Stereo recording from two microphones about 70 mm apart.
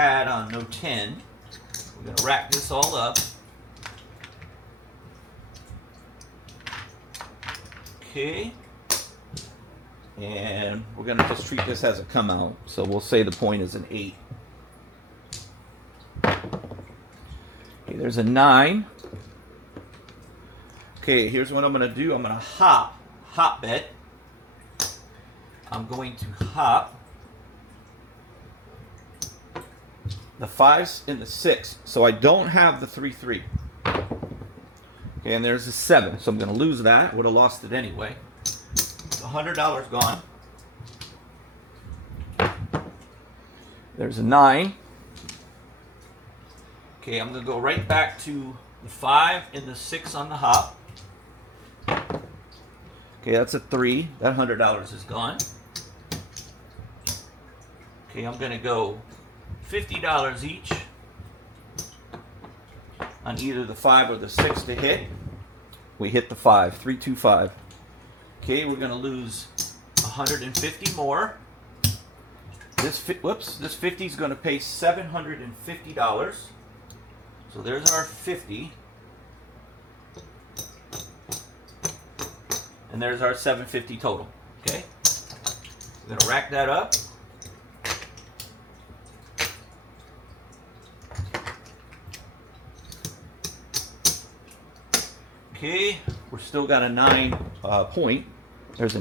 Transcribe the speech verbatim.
add on no ten. We're going to rack this all up. Okay. And we're going to just treat this as a come out. So we'll say the point is an eight. Okay, there's a nine. Okay, here's what I'm going to do. I'm going to hop. Hop bet. I'm going to hop the fives and the six. So I don't have the three, three. Okay, and there's a seven. So I'm going to lose that. Would have lost it anyway. one hundred dollars gone. There's a nine. Okay, I'm going to go right back to the five and the six on the hop. Okay, that's a three. That one hundred dollars is gone. Okay, I'm going to go fifty dollars each on either the five or the six to hit. We hit the five. three, two, five. Okay, we're going to lose one hundred fifty more. This whoops, this fifty is going to pay seven hundred fifty dollars. So there's our fifty. And there's our seven hundred fifty total. Okay? We're going to rack that up. Okay, we're still got a nine uh, point. There's a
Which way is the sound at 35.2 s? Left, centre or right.
Right.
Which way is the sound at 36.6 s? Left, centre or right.
Right.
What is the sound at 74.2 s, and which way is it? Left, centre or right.
Speech, right.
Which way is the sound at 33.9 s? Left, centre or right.
Left.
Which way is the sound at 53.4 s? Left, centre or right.
Right.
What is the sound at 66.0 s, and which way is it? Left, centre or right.
Speech, right.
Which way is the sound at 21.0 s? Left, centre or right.
Right.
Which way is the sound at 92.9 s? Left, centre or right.
Centre.